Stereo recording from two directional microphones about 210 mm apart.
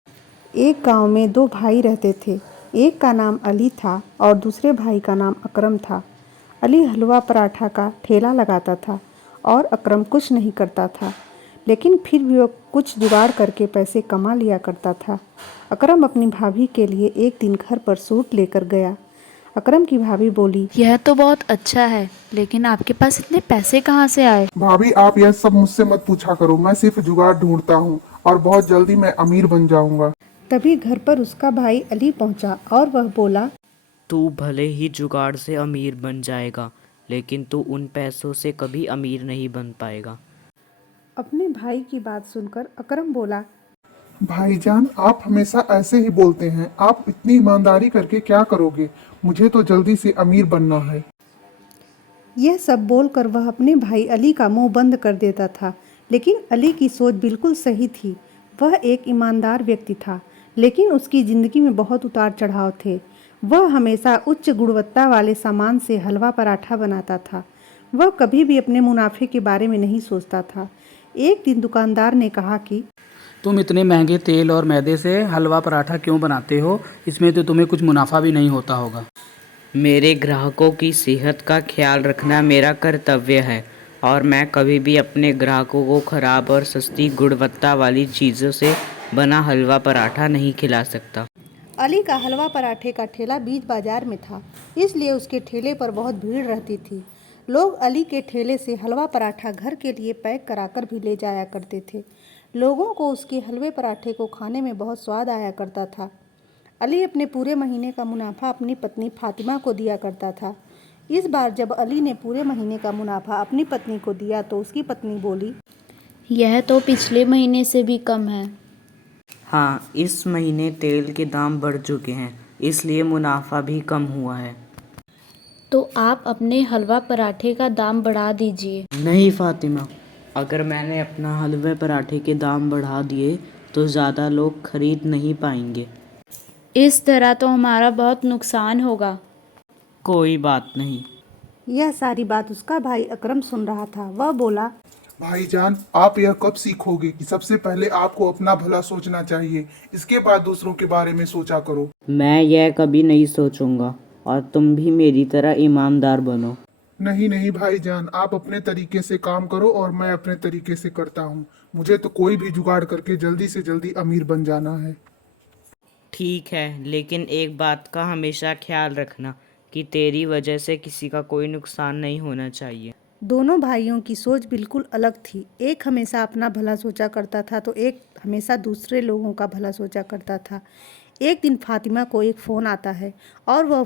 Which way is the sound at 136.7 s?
35° left (ahead or behind).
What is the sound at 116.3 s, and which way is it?
Speech, 35° left (ahead or behind).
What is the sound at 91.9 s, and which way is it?
A woman's voice, 40° left (ahead or behind).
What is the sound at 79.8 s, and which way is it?
Speech, 45° left (ahead or behind).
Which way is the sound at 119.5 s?
10° left (ahead or behind).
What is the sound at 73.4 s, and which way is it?
Speech, 20° left (ahead or behind).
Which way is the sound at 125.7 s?
25° left (ahead or behind).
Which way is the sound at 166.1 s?
45° left (ahead or behind).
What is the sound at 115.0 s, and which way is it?
A woman's voice, 10° left (ahead or behind).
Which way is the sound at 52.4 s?
45° left (ahead or behind).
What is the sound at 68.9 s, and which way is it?
A woman's voice, 40° left (ahead or behind).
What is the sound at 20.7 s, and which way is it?
A woman's voice, 45° left (ahead or behind).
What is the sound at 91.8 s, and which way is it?
A woman's voice, 35° left (ahead or behind).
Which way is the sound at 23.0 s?
45° left (ahead or behind).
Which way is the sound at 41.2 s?
20° left (ahead or behind).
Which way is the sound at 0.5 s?
35° left (ahead or behind).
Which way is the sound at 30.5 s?
40° left (ahead or behind).